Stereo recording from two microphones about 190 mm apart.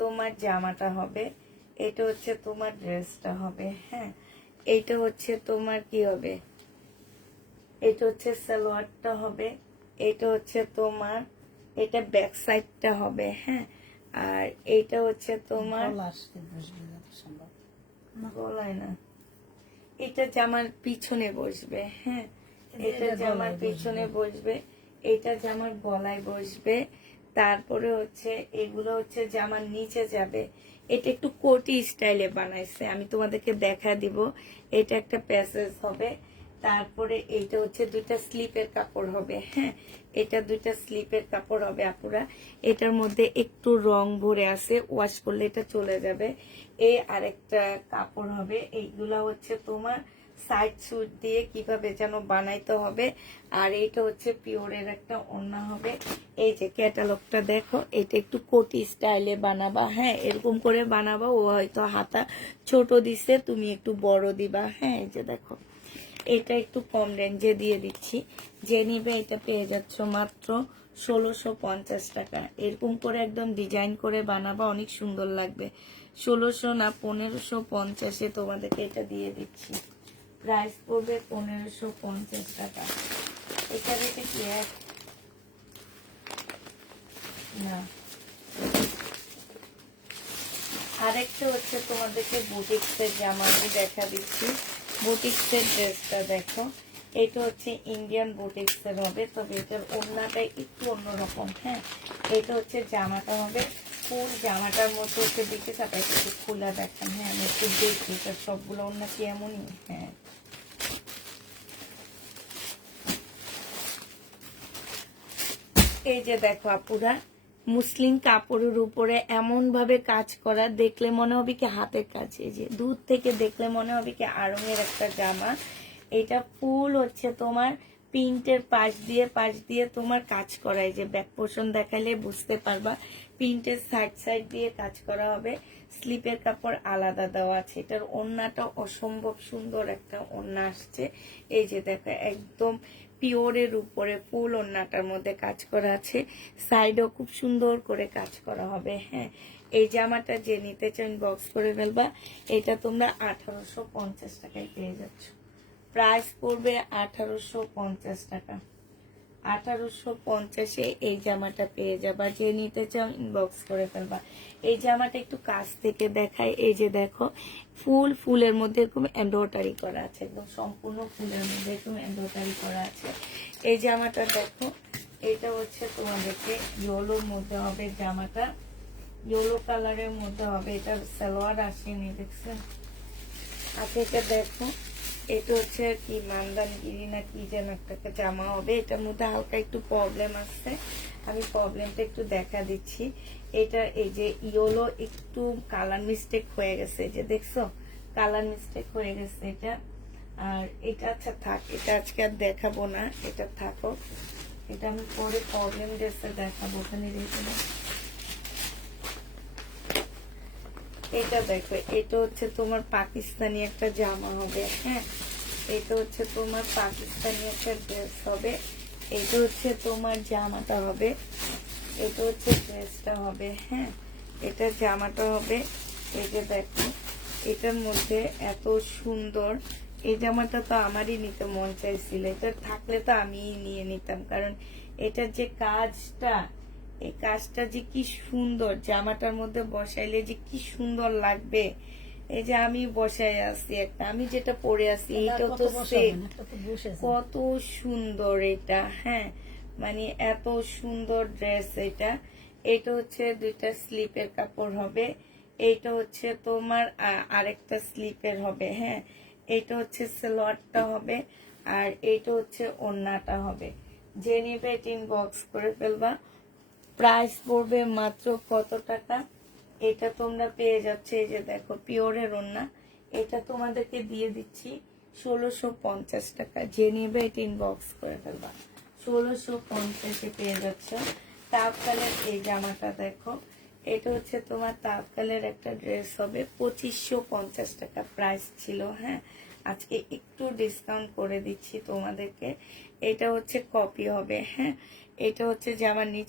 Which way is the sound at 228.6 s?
40° left (ahead or behind).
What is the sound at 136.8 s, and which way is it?
Speech, 40° left (ahead or behind).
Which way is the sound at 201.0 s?
40° left (ahead or behind).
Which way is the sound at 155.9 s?
40° left (ahead or behind).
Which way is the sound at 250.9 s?
40° left (ahead or behind).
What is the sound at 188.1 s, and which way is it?
Speech, 40° left (ahead or behind).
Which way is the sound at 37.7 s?
45° left (ahead or behind).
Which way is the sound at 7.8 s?
45° left (ahead or behind).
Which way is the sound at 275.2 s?
40° left (ahead or behind).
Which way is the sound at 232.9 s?
45° left (ahead or behind).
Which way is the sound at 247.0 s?
40° left (ahead or behind).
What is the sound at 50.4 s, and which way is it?
A woman's voice, 40° left (ahead or behind).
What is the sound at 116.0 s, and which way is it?
Speech, 40° left (ahead or behind).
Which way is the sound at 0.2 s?
45° left (ahead or behind).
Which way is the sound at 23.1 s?
35° left (ahead or behind).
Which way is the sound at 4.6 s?
45° left (ahead or behind).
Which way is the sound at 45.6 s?
45° left (ahead or behind).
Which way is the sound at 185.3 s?
45° left (ahead or behind).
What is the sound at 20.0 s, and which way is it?
Speech, 40° left (ahead or behind).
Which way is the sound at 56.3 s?
40° left (ahead or behind).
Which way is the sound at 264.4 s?
35° left (ahead or behind).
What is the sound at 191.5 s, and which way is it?
A woman's voice, 45° left (ahead or behind).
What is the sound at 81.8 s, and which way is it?
Speech, 40° left (ahead or behind).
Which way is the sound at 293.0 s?
40° left (ahead or behind).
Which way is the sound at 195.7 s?
40° left (ahead or behind).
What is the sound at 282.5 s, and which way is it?
Speech, 40° left (ahead or behind).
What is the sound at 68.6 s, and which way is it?
Speech, 30° left (ahead or behind).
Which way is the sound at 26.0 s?
45° left (ahead or behind).